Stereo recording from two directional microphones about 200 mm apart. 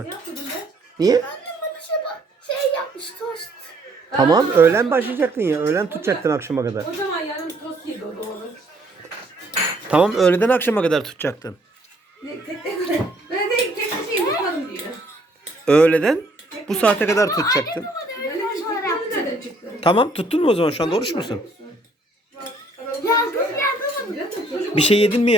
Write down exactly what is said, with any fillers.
Ne yapıyordun be? Niye? Annem bana şey, şey yapmış, tost. Tamam, Aa. öğlen başlayacaktın ya. Öğlen tutacaktın akşama kadar. O zaman yarın tost yedi o doğru. Tamam, öğleden akşama kadar tutacaktın. Ne, tek tek öyle. Ben de tek tek şey yapmadım diyor. Öğleden bu saate kadar tutacaktın. Tamam, tuttun mu o zaman? Şu anda oruç musun? Bir şey yedin mi ya?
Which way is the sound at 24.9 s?
30° left (ahead or behind).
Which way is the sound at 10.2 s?
10° left (ahead or behind).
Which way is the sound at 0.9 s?
20° right (ahead or behind).